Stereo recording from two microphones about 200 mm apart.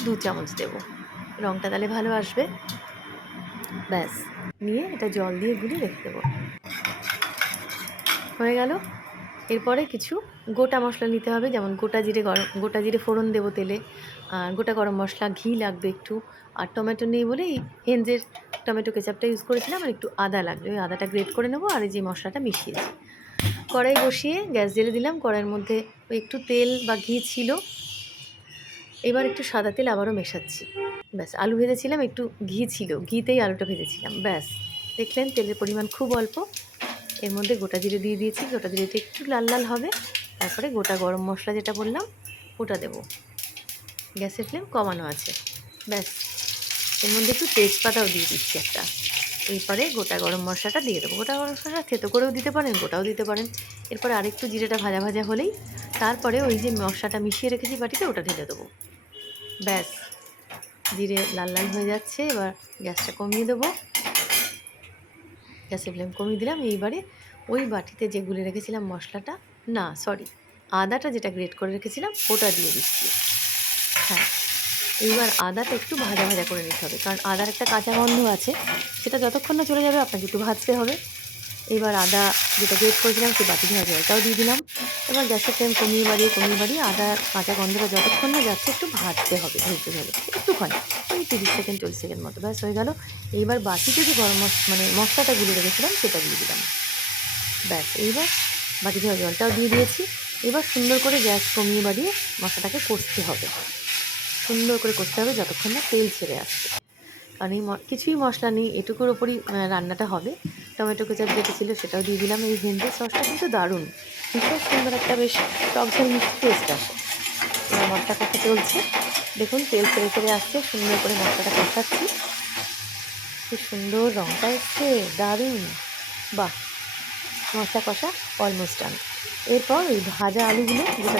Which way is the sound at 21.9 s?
5° right (ahead or behind).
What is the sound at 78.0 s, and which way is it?
Speech, 35° right (ahead or behind).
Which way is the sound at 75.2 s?
10° left (ahead or behind).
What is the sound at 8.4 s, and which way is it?
Speech, 10° right (ahead or behind).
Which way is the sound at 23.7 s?
Centre (ahead or behind).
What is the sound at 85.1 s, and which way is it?
Speech, 10° right (ahead or behind).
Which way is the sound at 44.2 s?
Centre (ahead or behind).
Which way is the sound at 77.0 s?
Centre (ahead or behind).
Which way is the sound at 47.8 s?
5° right (ahead or behind).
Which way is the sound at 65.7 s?
Centre (ahead or behind).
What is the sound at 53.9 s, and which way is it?
Speech, centre (ahead or behind).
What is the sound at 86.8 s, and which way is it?
Speech, 10° right (ahead or behind).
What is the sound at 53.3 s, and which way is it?
Speech, 10° left (ahead or behind).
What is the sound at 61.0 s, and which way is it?
Speech, centre (ahead or behind).